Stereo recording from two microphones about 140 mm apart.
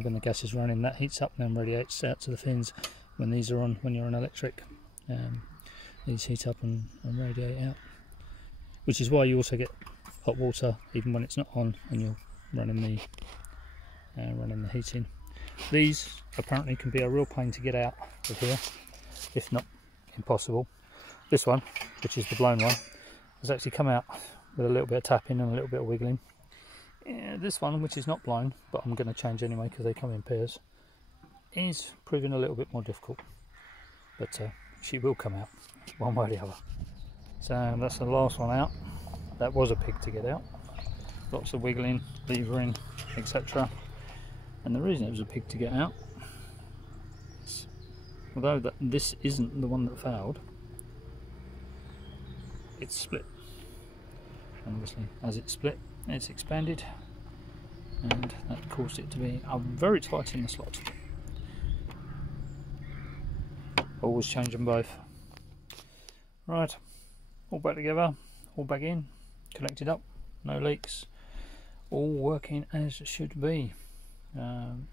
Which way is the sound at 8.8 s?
45° left (ahead or behind).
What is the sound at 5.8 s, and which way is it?
Speech, 45° left (ahead or behind).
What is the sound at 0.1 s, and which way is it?
Speech, 40° left (ahead or behind).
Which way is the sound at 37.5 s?
15° left (ahead or behind).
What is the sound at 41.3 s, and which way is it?
Speech, 15° left (ahead or behind).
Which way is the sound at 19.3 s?
25° left (ahead or behind).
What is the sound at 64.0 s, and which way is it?
Speech, 5° left (ahead or behind).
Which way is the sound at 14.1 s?
35° left (ahead or behind).